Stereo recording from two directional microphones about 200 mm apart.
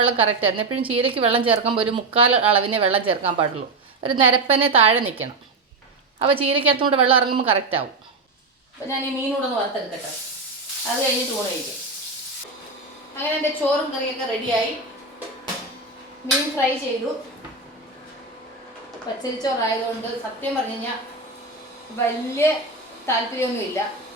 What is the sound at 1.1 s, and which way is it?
Speech, 25° right (ahead or behind).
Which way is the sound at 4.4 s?
30° right (ahead or behind).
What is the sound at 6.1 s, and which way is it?
Speech, 30° right (ahead or behind).